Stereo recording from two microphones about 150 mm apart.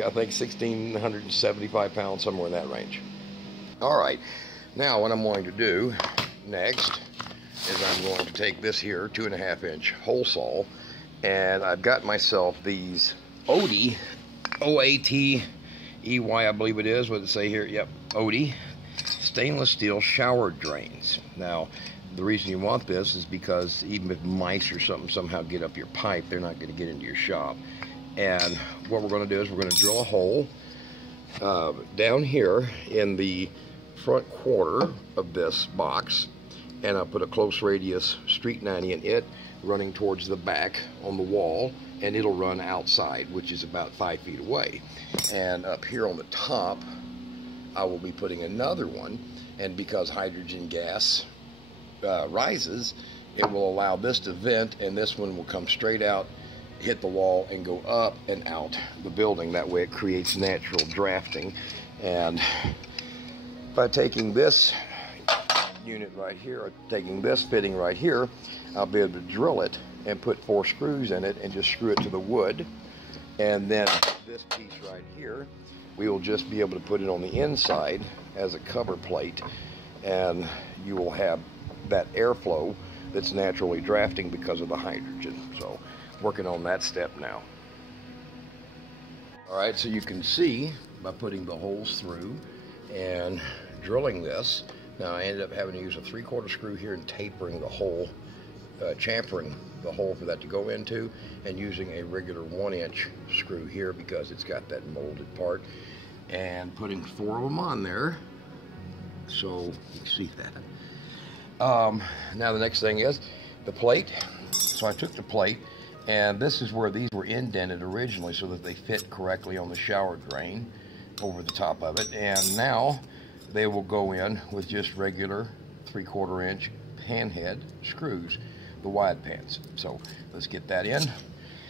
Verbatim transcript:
I think one thousand six seventy-five pounds, somewhere in that range. All right, now what I'm going to do next is I'm going to take this here two and a half inch hole saw, and I've got myself these Oatey, O A T E Y, I believe it is. What does it say here? Yep, Oatey stainless steel shower drains. Now, the reason you want this is because even if mice or something somehow get up your pipe, they're not going to get into your shop. And what we're going to do is we're going to drill a hole uh, down here in the front quarter of this box, and I'll put a close radius street ninety in it, running towards the back on the wall, and it'll run outside, which is about five feet away. And up here on the top, I will be putting another one, and because hydrogen gas uh, rises, it will allow this to vent, and this one will come straight out, hit the wall, and go up and out the building. That way it creates natural drafting. And by taking this unit right here, or taking this fitting right here, I'll be able to drill it and put four screws in it and just screw it to the wood. And then this piece right here, we will just be able to put it on the inside as a cover plate, and you will have that airflow that's naturally drafting because of the hydrogen. So working on that step now. All right, so you can see by putting the holes through and drilling this. Now I ended up having to use a three-quarter screw here and tapering the hole, uh, chamfering the hole for that to go into, and using a regular one-inch screw here because it's got that molded part, and putting four of them on there. So you see that. Um, now the next thing is the plate. So I took the plate, and this is where these were indented originally so that they fit correctly on the shower drain over the top of it, and now they will go in with just regular three-quarter inch panhead screws, the wide pans. So let's get that in.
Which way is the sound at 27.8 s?
10° right (ahead or behind).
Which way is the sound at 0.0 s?
5° left (ahead or behind).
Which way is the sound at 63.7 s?
20° right (ahead or behind).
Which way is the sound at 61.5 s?
20° right (ahead or behind).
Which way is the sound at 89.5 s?
25° right (ahead or behind).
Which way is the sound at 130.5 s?
30° right (ahead or behind).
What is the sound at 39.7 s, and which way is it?
Speech, 25° right (ahead or behind).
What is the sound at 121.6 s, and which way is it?
Speech, 25° right (ahead or behind).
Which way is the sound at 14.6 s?
10° right (ahead or behind).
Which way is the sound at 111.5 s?
20° right (ahead or behind).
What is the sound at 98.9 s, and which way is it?
Speech, 20° right (ahead or behind).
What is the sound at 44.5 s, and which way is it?
Speech, 25° right (ahead or behind).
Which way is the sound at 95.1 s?
15° right (ahead or behind).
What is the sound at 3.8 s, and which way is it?
A man's voice, 20° right (ahead or behind).